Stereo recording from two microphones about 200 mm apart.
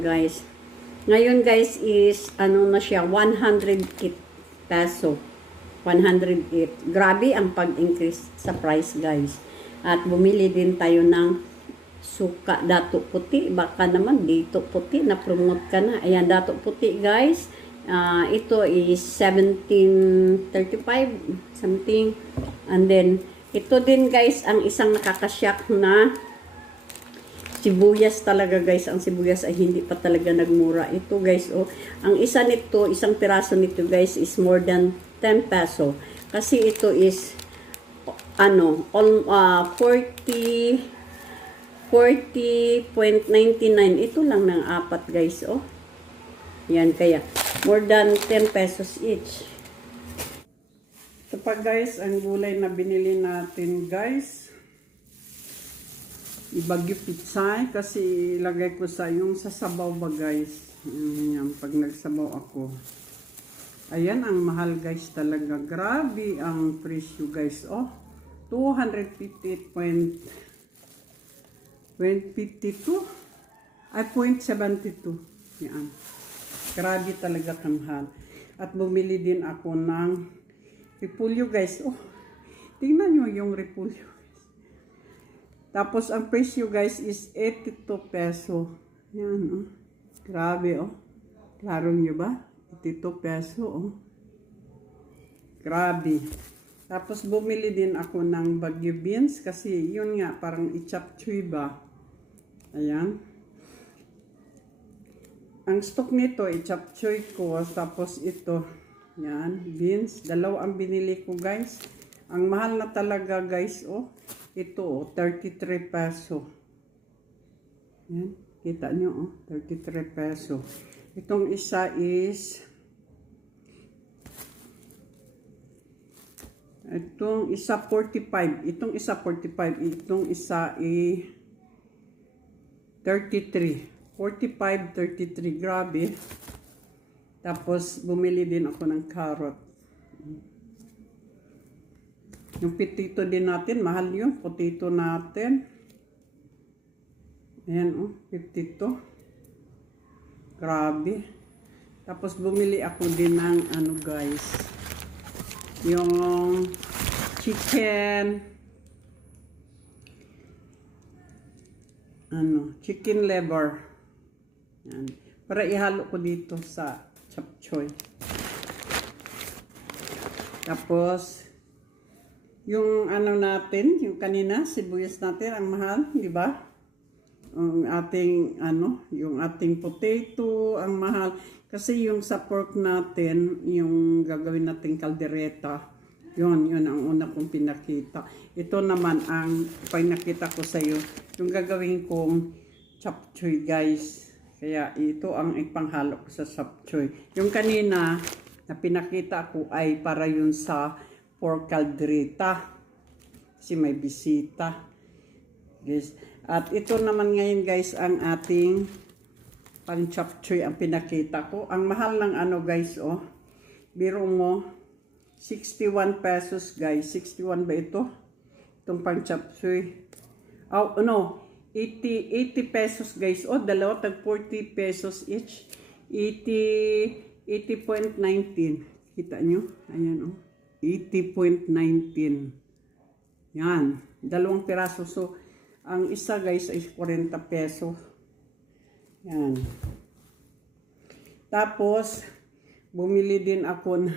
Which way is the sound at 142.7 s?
15° right (ahead or behind).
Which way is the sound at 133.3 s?
10° right (ahead or behind).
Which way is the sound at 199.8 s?
10° right (ahead or behind).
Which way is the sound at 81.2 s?
10° right (ahead or behind).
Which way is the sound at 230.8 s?
10° right (ahead or behind).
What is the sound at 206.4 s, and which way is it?
Speech, 15° right (ahead or behind).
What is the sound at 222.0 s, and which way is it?
Speech, 10° right (ahead or behind).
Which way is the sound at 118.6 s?
10° right (ahead or behind).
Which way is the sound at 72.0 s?
20° right (ahead or behind).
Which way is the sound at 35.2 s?
5° right (ahead or behind).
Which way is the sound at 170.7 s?
10° right (ahead or behind).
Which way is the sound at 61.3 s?
10° right (ahead or behind).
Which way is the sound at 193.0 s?
15° right (ahead or behind).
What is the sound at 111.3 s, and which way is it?
Speech, 15° right (ahead or behind).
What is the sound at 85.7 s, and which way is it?
Speech, 10° right (ahead or behind).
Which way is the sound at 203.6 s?
15° right (ahead or behind).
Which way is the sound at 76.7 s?
10° right (ahead or behind).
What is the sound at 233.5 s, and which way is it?
Speech, 10° right (ahead or behind).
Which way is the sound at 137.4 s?
10° right (ahead or behind).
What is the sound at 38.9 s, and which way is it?
Speech, centre (ahead or behind).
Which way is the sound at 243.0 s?
15° right (ahead or behind).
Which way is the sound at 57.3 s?
15° right (ahead or behind).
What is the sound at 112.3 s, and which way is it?
Speech, 15° right (ahead or behind).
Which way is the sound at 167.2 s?
15° right (ahead or behind).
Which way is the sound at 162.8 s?
10° right (ahead or behind).